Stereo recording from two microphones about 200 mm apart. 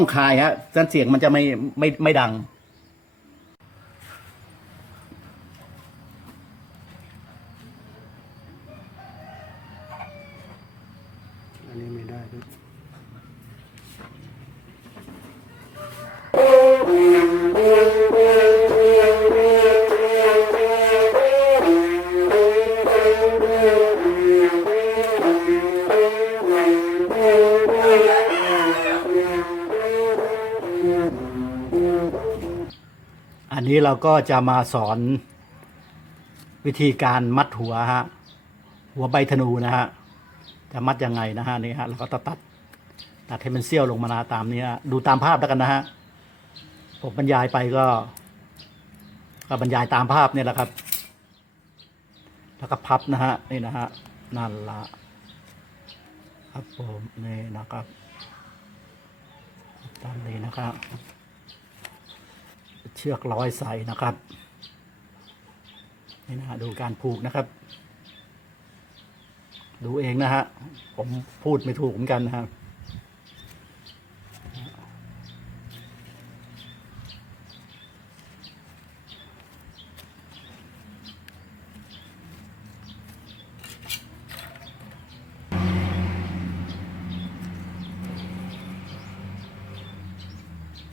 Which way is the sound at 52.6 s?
5° right (ahead or behind).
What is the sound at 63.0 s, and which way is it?
Speech, 15° right (ahead or behind).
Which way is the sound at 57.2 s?
5° right (ahead or behind).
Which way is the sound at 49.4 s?
Centre (ahead or behind).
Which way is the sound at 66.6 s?
5° right (ahead or behind).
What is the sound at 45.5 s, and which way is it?
Speech, 5° right (ahead or behind).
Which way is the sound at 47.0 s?
Centre (ahead or behind).